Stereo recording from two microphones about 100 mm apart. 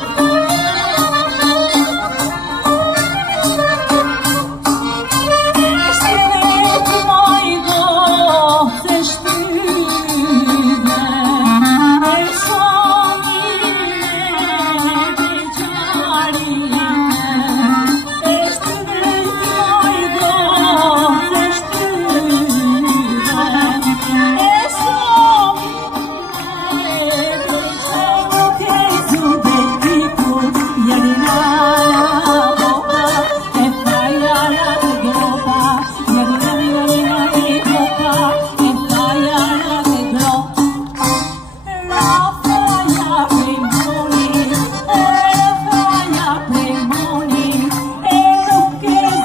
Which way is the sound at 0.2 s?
15° right (ahead or behind).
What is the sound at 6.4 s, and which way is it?
Music, 45° left (ahead or behind).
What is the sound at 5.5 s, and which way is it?
Music, 20° left (ahead or behind).